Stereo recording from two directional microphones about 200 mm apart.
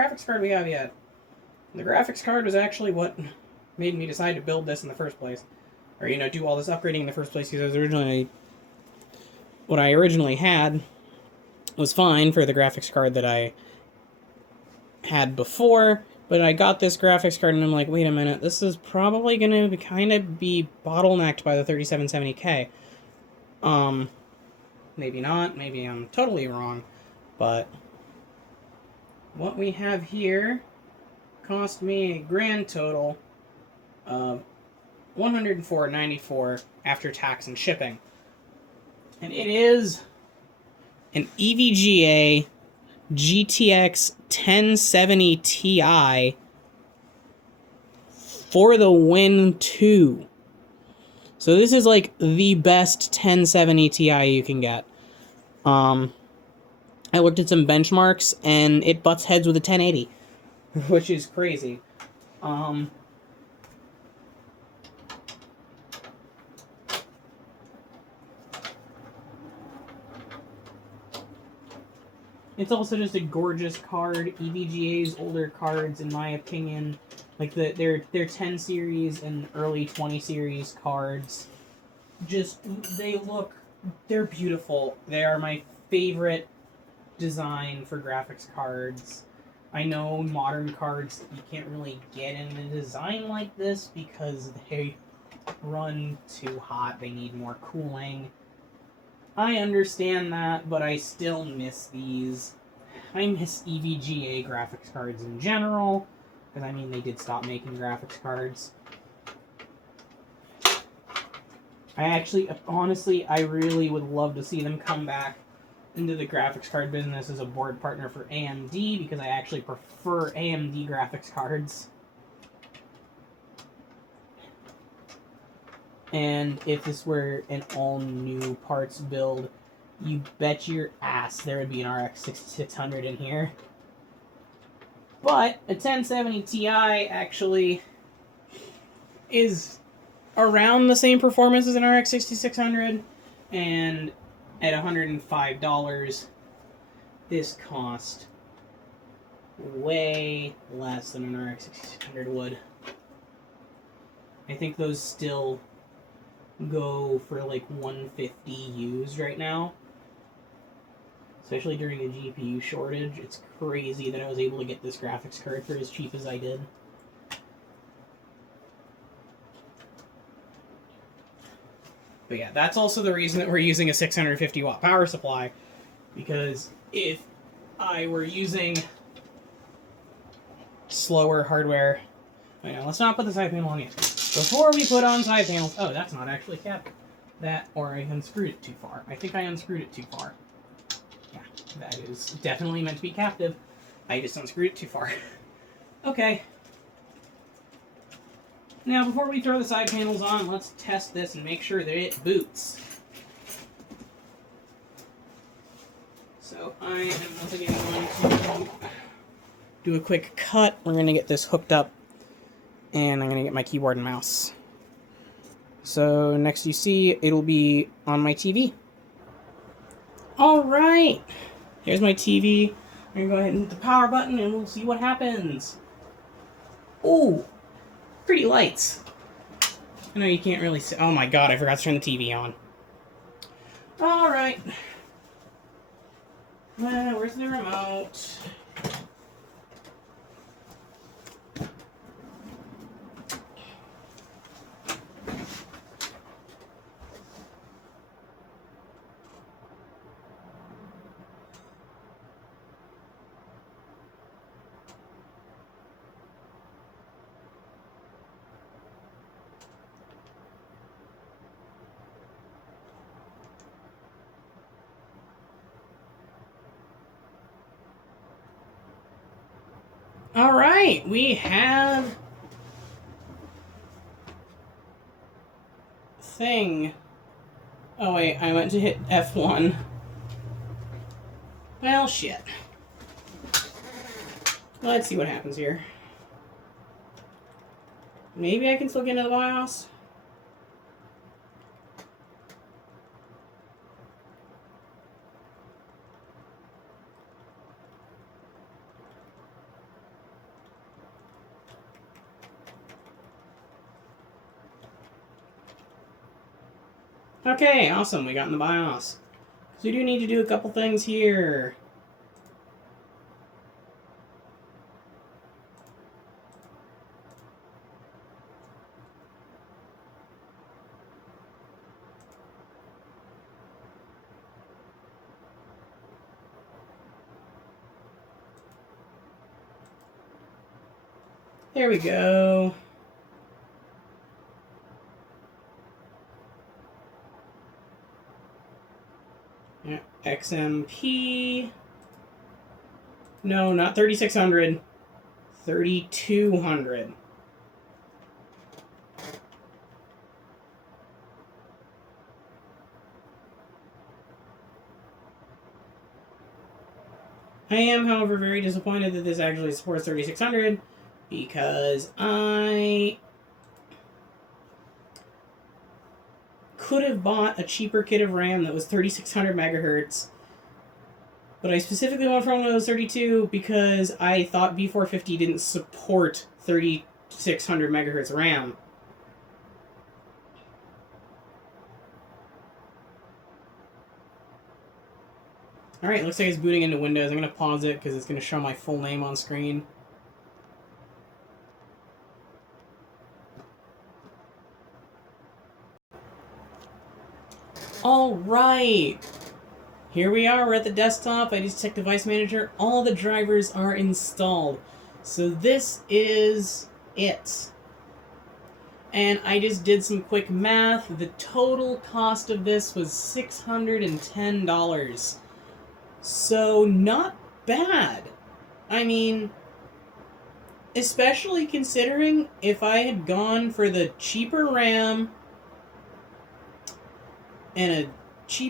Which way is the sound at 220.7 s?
45° left (ahead or behind).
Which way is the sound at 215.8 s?
15° left (ahead or behind).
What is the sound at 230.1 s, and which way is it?
Speech, 60° left (ahead or behind).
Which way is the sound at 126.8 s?
15° left (ahead or behind).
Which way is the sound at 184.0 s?
25° right (ahead or behind).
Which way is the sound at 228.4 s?
55° left (ahead or behind).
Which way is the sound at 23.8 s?
40° left (ahead or behind).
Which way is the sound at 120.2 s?
5° left (ahead or behind).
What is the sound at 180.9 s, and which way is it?
Speech, 40° left (ahead or behind).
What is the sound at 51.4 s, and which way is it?
Speech, 30° left (ahead or behind).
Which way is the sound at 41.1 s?
35° left (ahead or behind).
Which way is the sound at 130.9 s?
20° left (ahead or behind).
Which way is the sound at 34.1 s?
50° left (ahead or behind).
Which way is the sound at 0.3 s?
40° left (ahead or behind).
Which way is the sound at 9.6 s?
30° left (ahead or behind).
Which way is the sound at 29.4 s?
50° left (ahead or behind).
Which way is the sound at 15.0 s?
30° left (ahead or behind).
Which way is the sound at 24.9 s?
50° left (ahead or behind).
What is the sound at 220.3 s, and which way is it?
A woman's voice, 25° left (ahead or behind).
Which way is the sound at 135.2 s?
10° left (ahead or behind).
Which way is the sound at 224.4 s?
10° right (ahead or behind).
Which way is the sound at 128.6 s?
20° left (ahead or behind).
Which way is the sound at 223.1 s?
50° left (ahead or behind).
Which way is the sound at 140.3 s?
45° left (ahead or behind).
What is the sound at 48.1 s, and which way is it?
Speech, 35° left (ahead or behind).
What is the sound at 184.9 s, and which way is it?
Speech, 35° left (ahead or behind).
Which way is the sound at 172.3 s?
50° left (ahead or behind).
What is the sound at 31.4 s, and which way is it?
Speech, 50° left (ahead or behind).